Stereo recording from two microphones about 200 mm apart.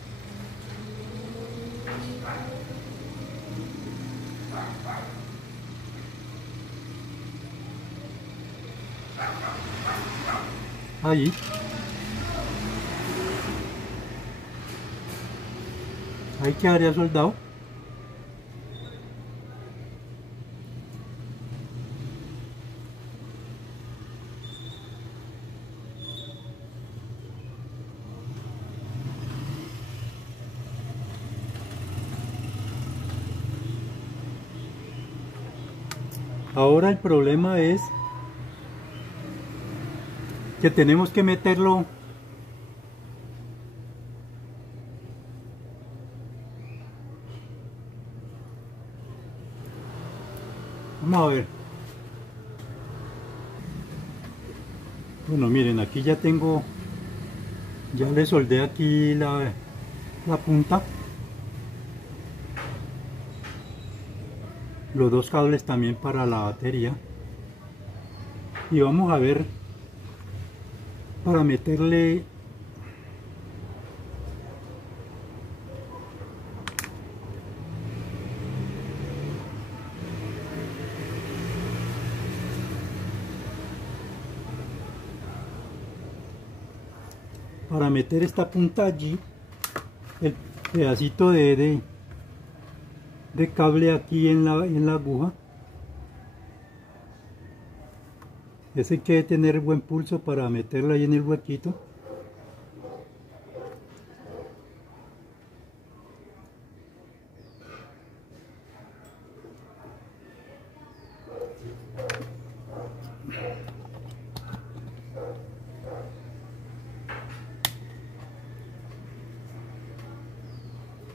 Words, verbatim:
Aí. Hai chiari a soldau. Ahora el problema es que tenemos que meterlo vamos a ver. Bueno, miren, aquí ya tengo, ya le soldé aquí la, la punta. Los dos cables también para la batería. Y vamos a ver para meterle para meter esta punta allí, el pedacito de, de, de cable aquí en la, en la aguja. Ese hay que tener buen pulso para meterlo ahí en el huequito.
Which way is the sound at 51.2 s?
15° left (ahead or behind).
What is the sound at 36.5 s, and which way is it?
Speech, 10° left (ahead or behind).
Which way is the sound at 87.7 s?
15° left (ahead or behind).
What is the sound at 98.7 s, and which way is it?
Speech, 10° left (ahead or behind).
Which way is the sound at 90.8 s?
10° left (ahead or behind).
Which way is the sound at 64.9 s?
10° left (ahead or behind).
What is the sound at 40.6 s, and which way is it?
Speech, 15° left (ahead or behind).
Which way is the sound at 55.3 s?
10° left (ahead or behind).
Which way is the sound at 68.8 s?
5° left (ahead or behind).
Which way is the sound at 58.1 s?
10° left (ahead or behind).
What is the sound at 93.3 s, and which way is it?
Speech, 10° left (ahead or behind).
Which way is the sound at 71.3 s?
10° left (ahead or behind).